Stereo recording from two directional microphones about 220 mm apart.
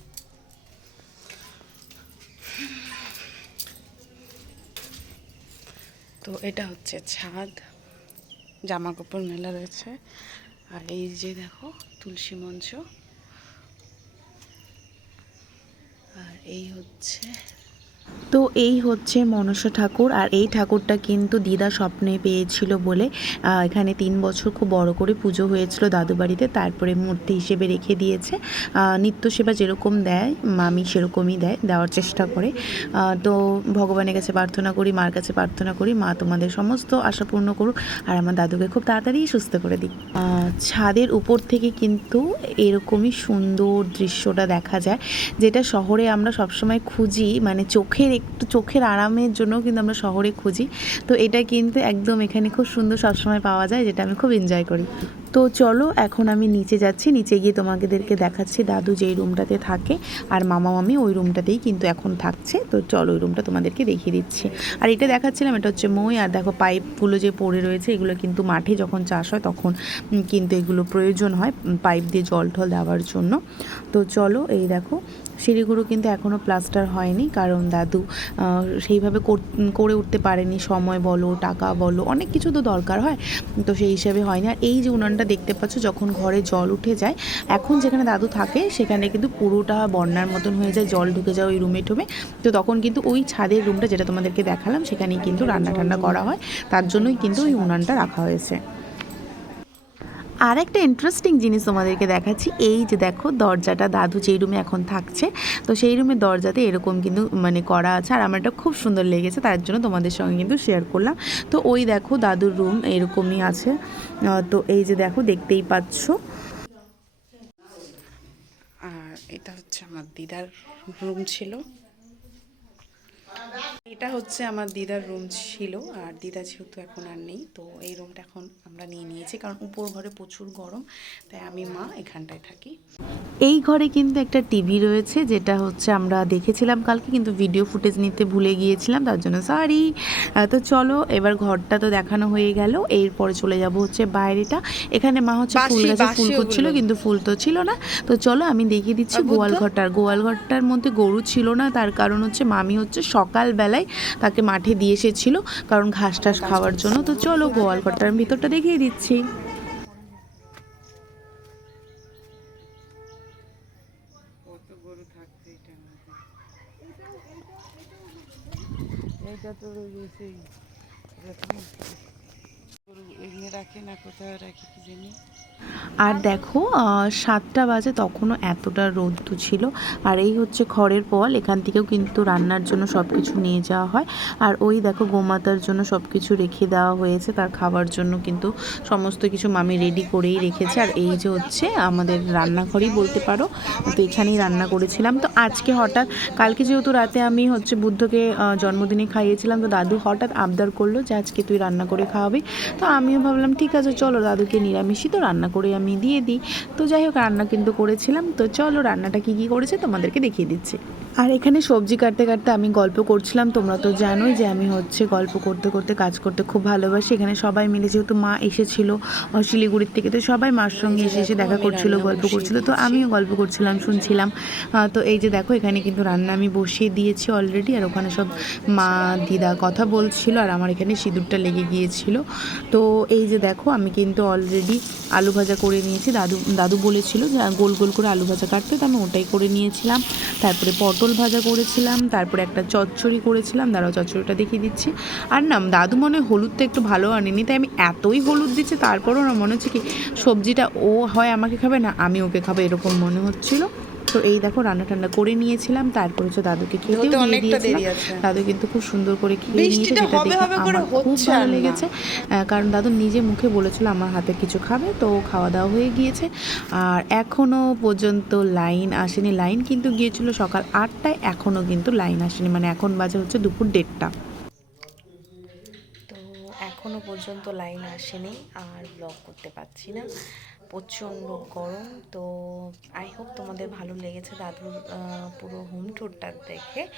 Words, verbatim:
তো এটা হচ্ছে ছাদ, জামা কাপড় মেলা রয়েছে। আর এই যে দেখো তুলসী মঞ্চ, আর এই হচ্ছে তো এই হচ্ছে মনসা ঠাকুর। আর এই ঠাকুরটা কিন্তু দিদা স্বপ্নে পেয়েছিল বলে এখানে তিন বছর খুব বড় করে পুজো হয়েছিল দাদু বাড়িতে, তারপরে মূর্তি হিসেবে রেখে দিয়েছে। নিত্য সেবা যেরকম দেয় মামি সেরকমই দেয়, দেওয়ার চেষ্টা করে। তো ভগবানের কাছে প্রার্থনা করি, মার কাছে প্রার্থনা করি মা তোমাদের সমস্ত আশা পূর্ণ করুক আর আমার দাদুকে খুব তাড়াতাড়ি সুস্থ করে দিই। ছাদের উপর থেকে কিন্তু এরকমই সুন্দর দৃশ্যটা দেখা যায়, যেটা শহরে আমরা সবসময় খুঁজি, মানে চোখের একটু চোখের আরামের জন্য কিন্তু আমরা শহরে খুঁজি। তো এটা কিন্তু একদম এখানে খুব সুন্দর সবসময় পাওয়া যায়, যেটা আমি খুব এনজয় করি। তো চলো এখন আমি নিচে যাচ্ছি, নিচে গিয়ে তোমাদেরকে দেখাচ্ছি দাদু যেই রুমটাতে থাকে আর মামা মামি ওই রুমটাতেই কিন্তু এখন থাকছে। তো চলো ওই রুমটা তোমাদেরকে দেখিয়ে দিচ্ছি। আর এটা দেখাচ্ছিলাম, এটা হচ্ছে মই। আর দেখো পাইপগুলো যে পড়ে রয়েছে, এগুলো কিন্তু মাঠে যখন চাষ হয় তখন কিন্তু এগুলো প্রয়োজন হয় পাইপ দিয়ে জল টল দেওয়ার জন্য। তো চলো এই দেখো সিঁড়িগুলো কিন্তু এখনও প্লাস্টার হয়নি, কারণ দাদু সেইভাবে করে উঠতে পারেনি, সময় বলো টাকা বলো অনেক কিছু তো দরকার হয়, তো সেই হিসাবে হয়নি। আর এই যে উনানটা দেখতে পাচ্ছ, যখন ঘরে জল উঠে যায়, এখন যেখানে দাদু থাকে সেখানে কিন্তু পুরোটা বন্যার মতন হয়ে যায়, জল ঢুকে যায় ওই রুমে টুমে। তো তখন কিন্তু ওই ছাদের রুমটা যেটা তোমাদেরকে দেখালাম সেখানেই কিন্তু রান্না ঠান্না করা হয়, তার জন্যই কিন্তু ওই উনানটা রাখা হয়েছে। আর একটা ইন্টারেস্টিং জিনিস তোমাদেরকে দেখাচ্ছি, এই যে দেখো দরজাটা দাদু যেই রুমে এখন থাকছে, তো সেই রুমের দরজাতে এরকম কিন্তু মানে করা আছে। আর আমার এটা খুব সুন্দর লেগেছে, তার জন্য তোমাদের সঙ্গে কিন্তু শেয়ার করলাম। তো ওই দেখো দাদুর রুম এরকমই আছে। তো এই যে দেখো দেখতেই পাচ্ছ। আর এটা হচ্ছে আমার দিদার রুম ছিল, এটা হচ্ছে আমার দিদার রুম ছিল। আর দিদা যেহেতু এখন আর নেই, তো এই রুমটা এখন আমরা নিয়ে নিয়েছি, কারণ উপর ঘরে প্রচুর গরম, তাই আমি মা এখানটায় থাকি। এই ঘরে কিন্তু একটা টিভি রয়েছে, যেটা হচ্ছে আমরা দেখেছিলাম কালকে, কিন্তু ভিডিও ফুটেজ নিতে ভুলে গিয়েছিলাম, তার জন্য সরি। তো চলো এবার ঘরটা তো দেখানো হয়ে গেল, এরপরে চলে যাব হচ্ছে বাইরেটা। এখানে মা হচ্ছে ফুল গাছে ফুল করছিল, কিন্তু ফুল তো ছিল না। তো চলো আমি দেখিয়ে দিচ্ছি গোয়াল ঘরটার। গোয়াল ঘরটার মধ্যে গরু ছিল না, তার কারণ হচ্ছে মামি হচ্ছে সকালবেলায় তাকে মাঠে দিয়ে এসেছিল, কারণ ঘাস টাস খাওয়ার জন্য। তো চলো গোয়াল ঘরটার ভিতরটা দেখিয়ে দিচ্ছি। আর দেখো সাতটা বাজে, তখনও এতটা রোদ্দু ছিল। আর এই হচ্ছে খড়ের পল, এখান থেকেও কিন্তু রান্নার জন্য সব কিছু নিয়ে যাওয়া হয়। আর ওই দেখো গোমাতার জন্য সব কিছু রেখে দেওয়া হয়েছে, তার খাবার জন্য কিন্তু সমস্ত কিছু মামি রেডি করেই রেখেছে। আর এই যে হচ্ছে আমাদের রান্নাঘরই বলতে পারো, তো এখানেই রান্না করেছিলাম। তো আজকে হঠাৎ, কালকে যেহেতু রাতে আমি হচ্ছে বুদ্ধকে জন্মদিনে খাইয়েছিলাম, তো দাদু হঠাৎ আবদার করলো যে আজকে তুই রান্না করে খাওয়াবি। তো আমিও ভাবলাম ঠিক আছে চলো, দাদুকে নিরামিষই তো রান্না করে আমি দিয়ে দিই। তো যাই হোক রান্না কিন্তু করেছিলাম। তো চলো রান্নাটা কী কী করেছে তোমাদেরকে দেখিয়ে দিচ্ছি। আর এখানে সবজি কাটতে কাটতে আমি গল্প করছিলাম। তোমরা তো জানোই যে আমি হচ্ছে গল্প করতে করতে কাজ করতে খুব ভালোবাসি। এখানে সবাই মিলে, যেহেতু মা এসেছিল শিলিগুড়ির থেকে, তো সবাই মার সঙ্গে এসে এসে দেখা করছিল, গল্প করছিল। তো আমিও গল্প করছিলাম, শুনছিলাম। তো এই যে দেখো এখানে কিন্তু রান্না আমি বসিয়ে দিয়েছি অলরেডি। আর ওখানে সব মা দিদা কথা বলছিল, আর আমার এখানে সিঁদুরটা লেগে গিয়েছিল। তো এই যে দেখো আমি কিন্তু অলরেডি আলু ভাজা করে নিয়েছি। দাদু দাদু বলেছিল যে গোল গোল করে আলু ভাজা কাটতে, তো আমি ওটাই করে নিয়েছিলাম। তারপরে পটল ভাজা করেছিলাম, তারপরে একটা চচ্চড়ি করেছিলাম, দাঁড়াও চচ্চড়িটা দেখিয়ে দিচ্ছি। আর না দাদু মনে হয় হলুদটা একটু ভালো আনেনি, তাই আমি এতই হলুদ দিচ্ছি, তারপরেও না মনে হচ্ছে কি সবজিটা ও হয় আমাকে খাবে না আমি ওকে খাবো, এরকম মনে হচ্ছিল। তো এই দেখো রান্না ঠান্না করে নিয়েছিলাম, তারপরে হচ্ছে দাদুকে খেতেও দিয়ে দিয়েছিলাম। দাদু কিন্তু খুব সুন্দর করে খেয়ে নিয়েছে, যেটা দেখে আমার খুব ভালো লেগেছে, কারণ দাদু নিজে মুখে বলেছিল আমার হাতে কিছু খাবে। তো খাওয়া দাওয়া হয়ে গিয়েছে, আর এখনও পর্যন্ত লাইন আসেনি। লাইন কিন্তু গিয়েছিল সকাল আটটায়, এখনও কিন্তু লাইন আসেনি, মানে এখন বাজে হচ্ছে দুপুর দেড়টা। তো এখনও পর্যন্ত লাইন আসেনি, আর ব্লগ করতে পারছি না, প্রচণ্ড গরম। তো আই হোপ তোমাদের ভালো লেগেছে দাদুর পুরো হোম ট্যুরটা দেখে।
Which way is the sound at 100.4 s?
Centre (ahead or behind).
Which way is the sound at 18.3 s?
Centre (ahead or behind).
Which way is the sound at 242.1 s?
10° right (ahead or behind).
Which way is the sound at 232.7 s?
10° right (ahead or behind).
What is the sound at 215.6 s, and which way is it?
Speech, 10° left (ahead or behind).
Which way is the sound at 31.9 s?
10° right (ahead or behind).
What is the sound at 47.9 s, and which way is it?
A woman's voice, centre (ahead or behind).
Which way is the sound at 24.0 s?
Centre (ahead or behind).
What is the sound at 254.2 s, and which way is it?
Speech, 10° right (ahead or behind).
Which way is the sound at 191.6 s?
Centre (ahead or behind).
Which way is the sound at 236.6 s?
20° right (ahead or behind).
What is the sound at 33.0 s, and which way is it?
Speech, centre (ahead or behind).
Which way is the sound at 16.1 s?
5° right (ahead or behind).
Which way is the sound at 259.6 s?
5° left (ahead or behind).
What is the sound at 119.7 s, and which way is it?
Speech, 5° left (ahead or behind).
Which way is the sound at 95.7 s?
5° right (ahead or behind).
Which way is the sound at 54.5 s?
5° right (ahead or behind).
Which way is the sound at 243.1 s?
20° right (ahead or behind).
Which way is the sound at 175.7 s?
5° right (ahead or behind).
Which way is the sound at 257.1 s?
5° left (ahead or behind).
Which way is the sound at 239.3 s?
20° right (ahead or behind).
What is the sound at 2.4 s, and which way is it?
Music, 10° left (ahead or behind).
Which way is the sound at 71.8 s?
5° right (ahead or behind).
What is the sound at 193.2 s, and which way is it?
A woman's voice, 20° right (ahead or behind).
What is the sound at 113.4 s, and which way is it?
Speech, 10° right (ahead or behind).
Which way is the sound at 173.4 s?
35° left (ahead or behind).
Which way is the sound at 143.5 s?
Centre (ahead or behind).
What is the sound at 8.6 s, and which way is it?
A woman's voice, centre (ahead or behind).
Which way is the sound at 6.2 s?
10° left (ahead or behind).